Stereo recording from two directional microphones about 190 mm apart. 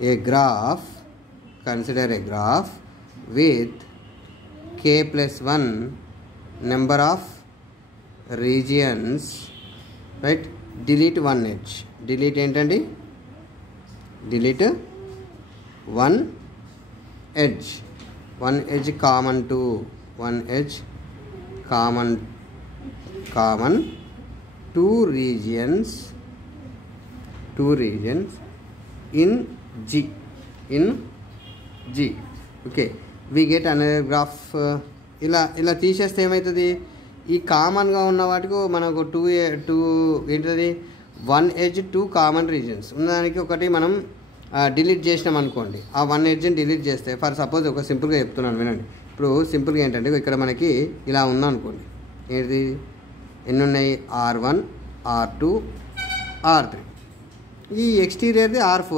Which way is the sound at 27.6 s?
10° left (ahead or behind).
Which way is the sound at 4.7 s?
20° left (ahead or behind).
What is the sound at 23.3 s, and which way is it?
A man's voice, 20° left (ahead or behind).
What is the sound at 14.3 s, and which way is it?
A man's voice, 25° left (ahead or behind).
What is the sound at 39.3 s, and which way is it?
A man's voice, 20° left (ahead or behind).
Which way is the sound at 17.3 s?
20° left (ahead or behind).